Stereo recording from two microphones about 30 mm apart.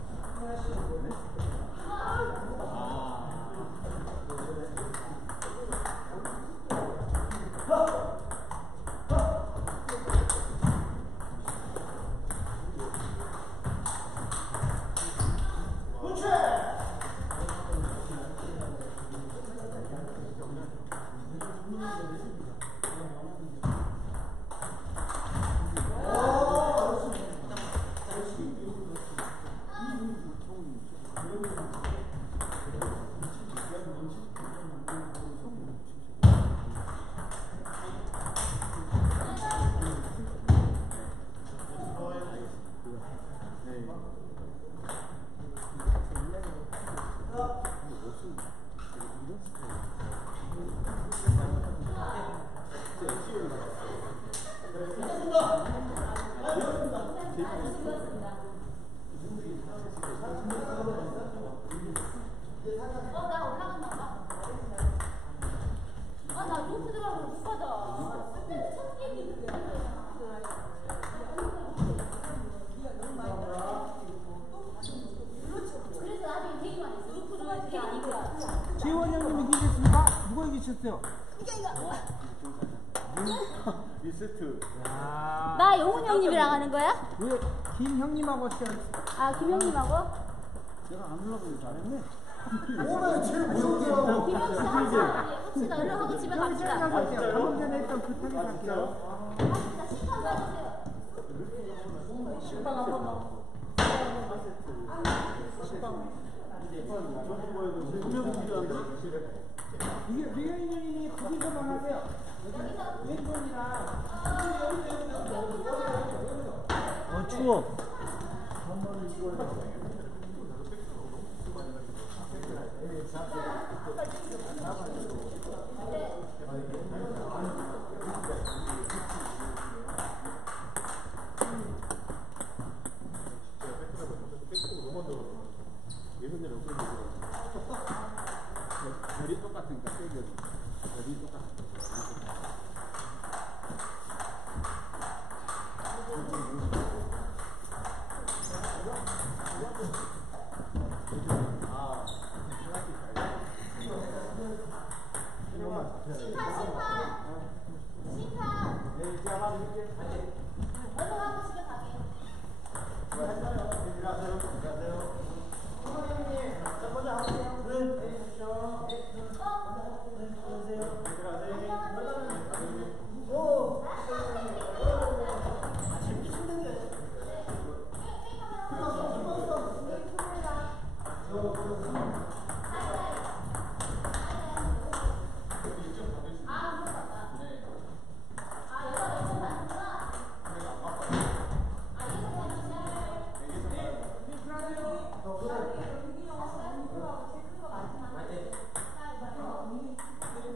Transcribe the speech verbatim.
재원장님이 이기셨습니까? 누가 이기셨어요? 리스트. 나 영훈 형님이랑 하는 거야? 왜 김 형님하고 시작? 아, 김 형님하고? 내가 안 올라가면 잘했네. 오늘 제일 무서워요. 김 형씨 합시다. 합시다. 얼른 하고 집에 갑시다. 방금 전에 했던 그 턱에 갈게요. 합시다. 식판 가주세요. 식판 한 번만. 식판. 이게 리얼인이 거기서만 하세요. 왼손이랑 어 추워. 결이 똑같으니까 세게 결이 똑같아. 심판 심판 심판. 네, 이제 아마 이렇게 가게. 얼른 하고 집에 가게. 가세요. 가세요. 선생님, 자 먼저 하세요. 네, 해주십시오.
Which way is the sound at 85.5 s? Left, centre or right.
Centre.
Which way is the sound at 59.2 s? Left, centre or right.
Centre.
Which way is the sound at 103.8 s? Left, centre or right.
Centre.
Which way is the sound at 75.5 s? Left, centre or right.
Centre.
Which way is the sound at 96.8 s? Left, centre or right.
Left.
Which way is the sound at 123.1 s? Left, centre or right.
Centre.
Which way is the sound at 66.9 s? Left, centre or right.
Centre.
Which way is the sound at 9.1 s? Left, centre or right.
Centre.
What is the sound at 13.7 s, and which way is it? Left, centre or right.
Music, centre.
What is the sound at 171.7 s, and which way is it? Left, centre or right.
Music, centre.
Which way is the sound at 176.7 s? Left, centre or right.
Centre.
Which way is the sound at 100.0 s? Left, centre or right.
Centre.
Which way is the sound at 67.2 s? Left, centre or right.
Centre.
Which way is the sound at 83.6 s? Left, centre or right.
Left.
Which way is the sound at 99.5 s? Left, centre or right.
Centre.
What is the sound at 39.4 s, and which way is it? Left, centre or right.
Music, centre.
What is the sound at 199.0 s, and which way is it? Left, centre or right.
Ping, centre.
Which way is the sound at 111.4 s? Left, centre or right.
Centre.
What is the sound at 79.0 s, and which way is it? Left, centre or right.
Ping, centre.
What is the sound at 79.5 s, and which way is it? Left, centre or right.
Ping, centre.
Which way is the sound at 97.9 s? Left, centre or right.
Centre.